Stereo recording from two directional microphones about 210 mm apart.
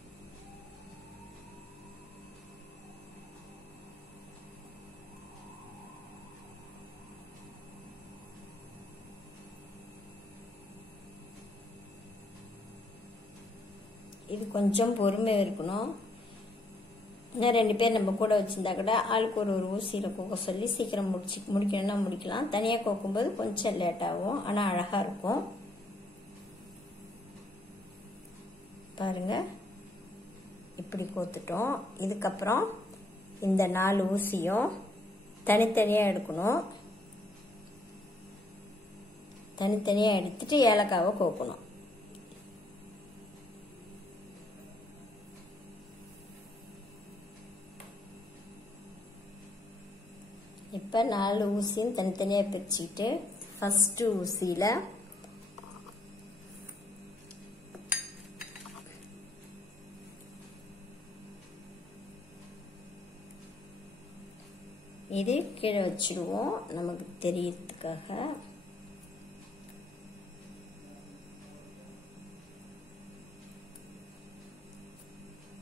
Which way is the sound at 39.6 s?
20° left (ahead or behind).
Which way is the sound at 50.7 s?
20° left (ahead or behind).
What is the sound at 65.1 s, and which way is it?
A woman's voice, 30° left (ahead or behind).